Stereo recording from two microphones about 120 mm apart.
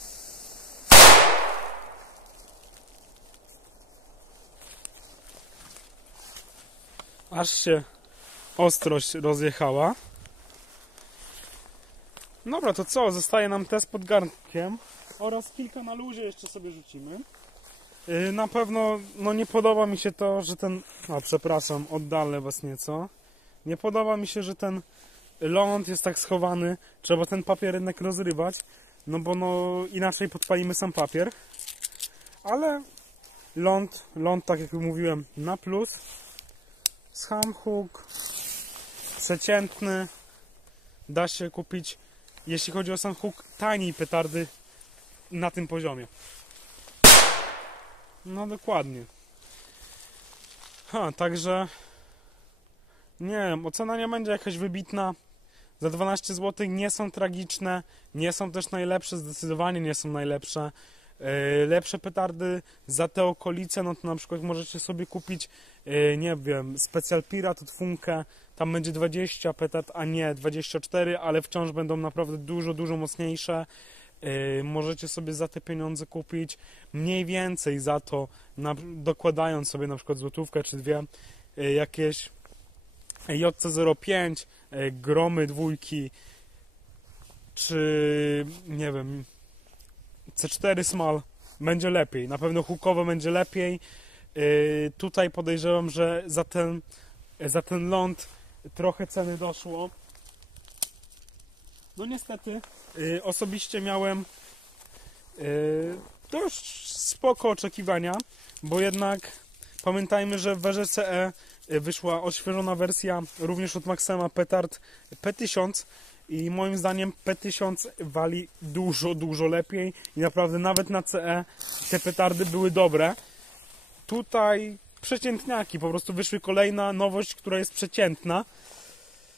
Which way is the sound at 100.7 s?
35° right (ahead or behind).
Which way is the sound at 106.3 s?
5° left (ahead or behind).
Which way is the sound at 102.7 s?
25° right (ahead or behind).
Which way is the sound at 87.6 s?
15° left (ahead or behind).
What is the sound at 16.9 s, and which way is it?
Speech, 60° right (ahead or behind).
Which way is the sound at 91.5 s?
15° left (ahead or behind).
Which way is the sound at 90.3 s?
5° right (ahead or behind).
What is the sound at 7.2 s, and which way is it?
Speech, 10° left (ahead or behind).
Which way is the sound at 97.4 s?
15° right (ahead or behind).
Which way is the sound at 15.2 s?
45° right (ahead or behind).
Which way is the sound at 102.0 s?
40° right (ahead or behind).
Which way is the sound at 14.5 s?
25° right (ahead or behind).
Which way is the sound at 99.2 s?
40° right (ahead or behind).